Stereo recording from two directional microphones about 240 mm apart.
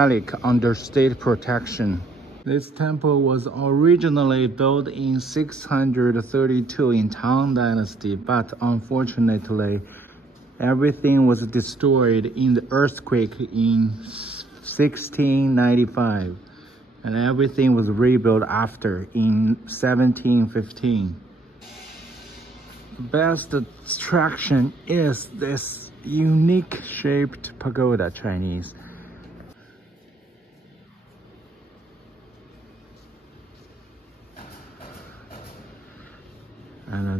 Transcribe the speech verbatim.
under state protection. This temple was originally built in six hundred thirty-two in Tang Dynasty, but unfortunately, everything was destroyed in the earthquake in sixteen ninety-five, and everything was rebuilt after in seventeen fifteen. The best attraction is this unique shaped pagoda Chinese. And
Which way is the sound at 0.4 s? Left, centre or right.
Centre.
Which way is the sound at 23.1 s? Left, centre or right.
Centre.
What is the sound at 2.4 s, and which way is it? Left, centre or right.
Speech, right.